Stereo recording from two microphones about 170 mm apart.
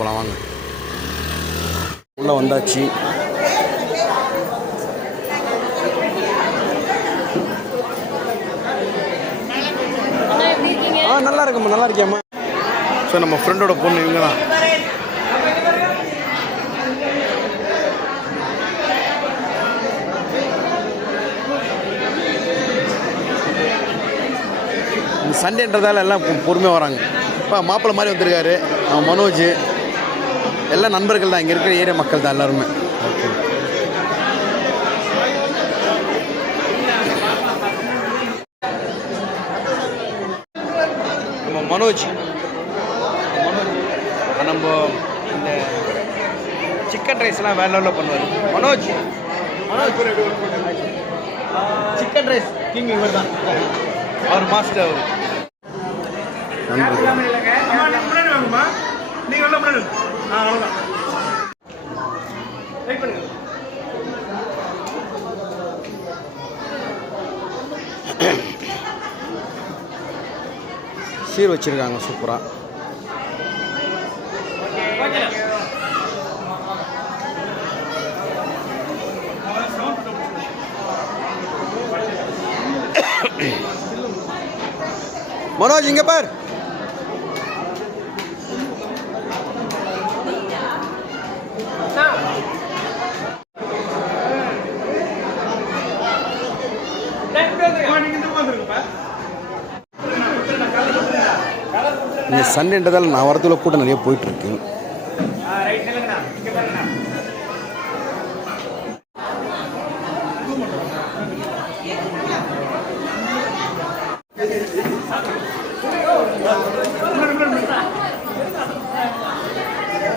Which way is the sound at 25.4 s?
15° right (ahead or behind).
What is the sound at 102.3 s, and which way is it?
A man's voice, 15° right (ahead or behind).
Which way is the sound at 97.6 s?
5° right (ahead or behind).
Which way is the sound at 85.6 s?
20° right (ahead or behind).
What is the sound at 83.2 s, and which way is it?
Cough, 10° right (ahead or behind).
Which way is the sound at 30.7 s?
10° right (ahead or behind).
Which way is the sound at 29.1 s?
20° right (ahead or behind).